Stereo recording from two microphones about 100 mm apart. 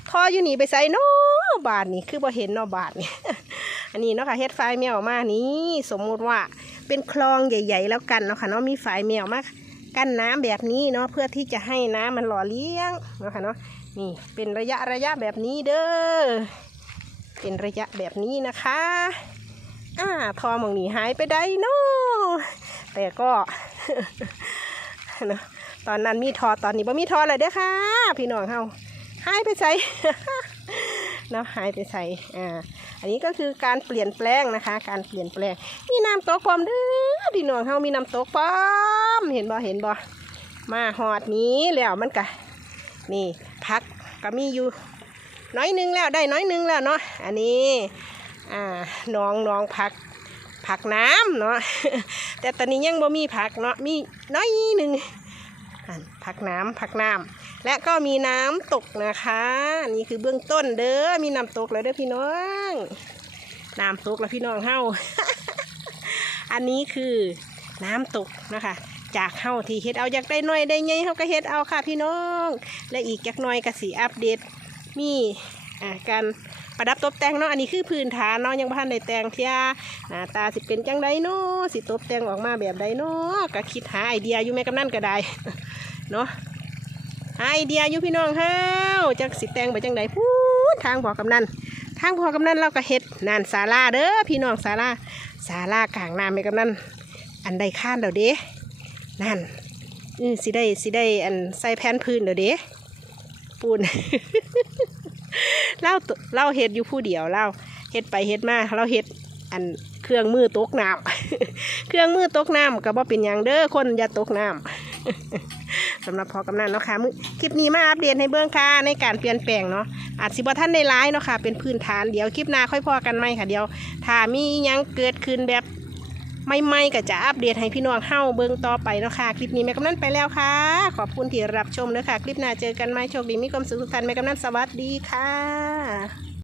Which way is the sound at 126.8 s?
5° right (ahead or behind).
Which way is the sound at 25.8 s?
15° left (ahead or behind).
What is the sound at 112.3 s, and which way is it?
Speech, 5° left (ahead or behind).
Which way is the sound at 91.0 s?
15° left (ahead or behind).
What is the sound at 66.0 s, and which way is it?
Speech, 15° right (ahead or behind).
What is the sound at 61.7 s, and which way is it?
Speech, 25° right (ahead or behind).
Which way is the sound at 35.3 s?
15° left (ahead or behind).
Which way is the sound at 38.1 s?
Centre (ahead or behind).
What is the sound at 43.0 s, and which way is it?
Speech, centre (ahead or behind).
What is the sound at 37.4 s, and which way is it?
Speech, 15° left (ahead or behind).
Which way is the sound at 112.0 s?
15° left (ahead or behind).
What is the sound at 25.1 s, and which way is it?
Dog, 20° left (ahead or behind).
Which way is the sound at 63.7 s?
30° right (ahead or behind).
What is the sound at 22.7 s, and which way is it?
Speech, 20° left (ahead or behind).